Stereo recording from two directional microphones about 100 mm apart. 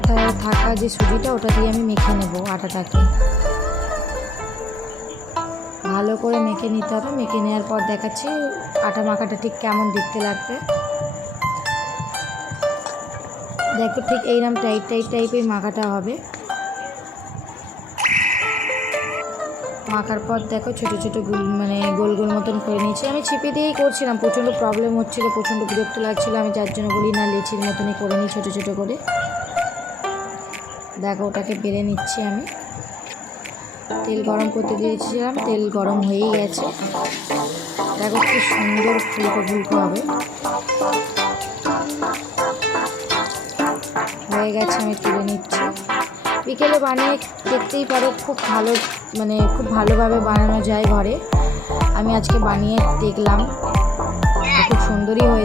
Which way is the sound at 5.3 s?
5° right (ahead or behind).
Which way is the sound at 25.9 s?
30° right (ahead or behind).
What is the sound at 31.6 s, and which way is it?
Speech, 35° right (ahead or behind).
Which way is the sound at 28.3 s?
30° right (ahead or behind).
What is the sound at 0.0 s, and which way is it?
Music, centre (ahead or behind).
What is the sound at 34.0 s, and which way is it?
Speech, 35° right (ahead or behind).